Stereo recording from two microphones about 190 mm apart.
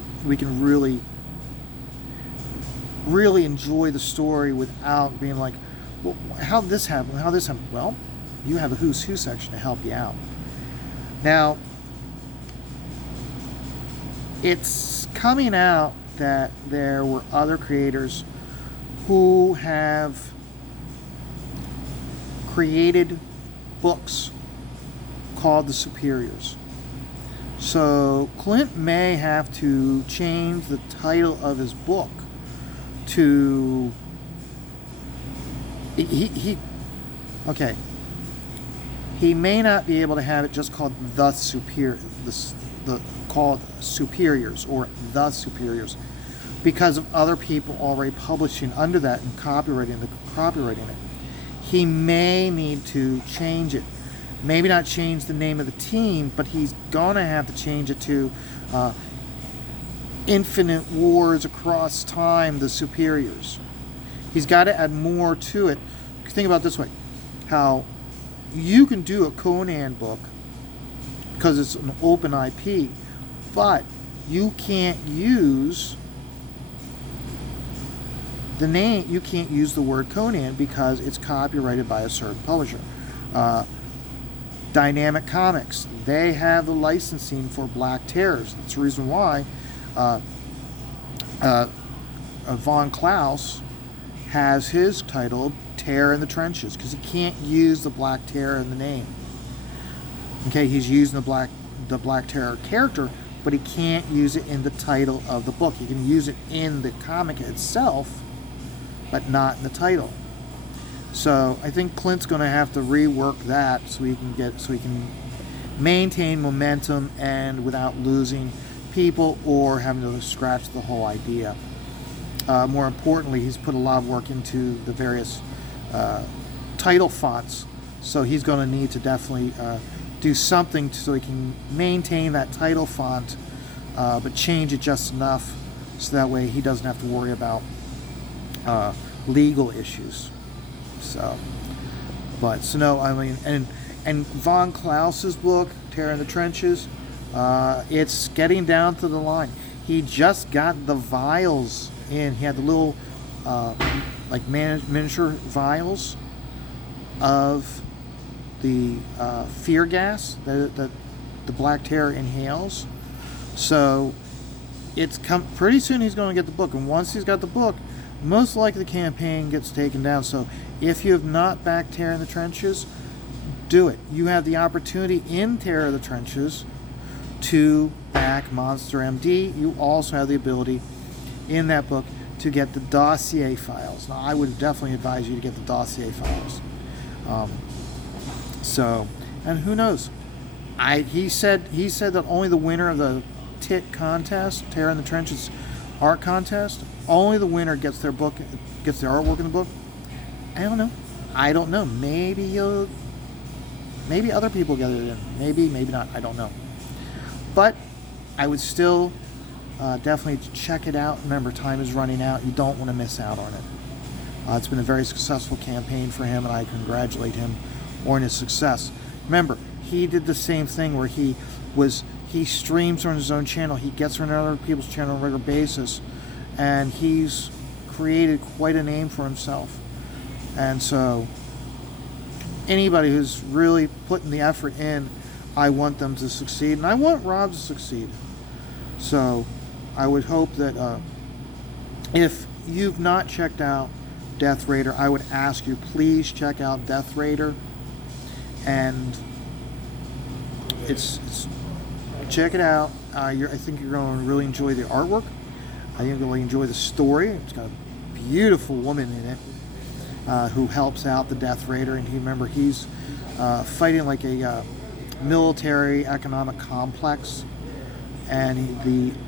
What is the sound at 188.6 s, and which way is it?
Speech, 70° left (ahead or behind).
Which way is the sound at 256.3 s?
65° left (ahead or behind).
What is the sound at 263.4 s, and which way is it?
Speech, 70° left (ahead or behind).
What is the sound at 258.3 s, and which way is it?
Speech, 65° left (ahead or behind).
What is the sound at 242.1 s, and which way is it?
Speech, 70° left (ahead or behind).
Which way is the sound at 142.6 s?
65° left (ahead or behind).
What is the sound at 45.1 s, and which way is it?
Speech, 65° left (ahead or behind).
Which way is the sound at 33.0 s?
70° left (ahead or behind).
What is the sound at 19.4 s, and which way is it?
Speech, 70° left (ahead or behind).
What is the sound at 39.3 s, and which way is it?
Speech, 70° left (ahead or behind).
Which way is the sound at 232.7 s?
70° left (ahead or behind).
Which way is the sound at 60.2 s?
70° left (ahead or behind).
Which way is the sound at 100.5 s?
70° left (ahead or behind).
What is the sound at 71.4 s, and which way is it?
Speech, 65° left (ahead or behind).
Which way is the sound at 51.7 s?
70° left (ahead or behind).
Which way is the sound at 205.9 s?
65° left (ahead or behind).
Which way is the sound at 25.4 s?
70° left (ahead or behind).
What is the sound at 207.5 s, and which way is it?
Speech, 70° left (ahead or behind).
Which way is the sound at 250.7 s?
70° left (ahead or behind).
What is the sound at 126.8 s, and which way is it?
Speech, 70° left (ahead or behind).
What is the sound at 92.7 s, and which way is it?
Speech, 65° left (ahead or behind).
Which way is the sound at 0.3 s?
65° left (ahead or behind).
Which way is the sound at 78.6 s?
70° left (ahead or behind).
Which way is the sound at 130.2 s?
65° left (ahead or behind).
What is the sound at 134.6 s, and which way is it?
Speech, 65° left (ahead or behind).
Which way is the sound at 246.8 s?
70° left (ahead or behind).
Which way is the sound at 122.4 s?
65° left (ahead or behind).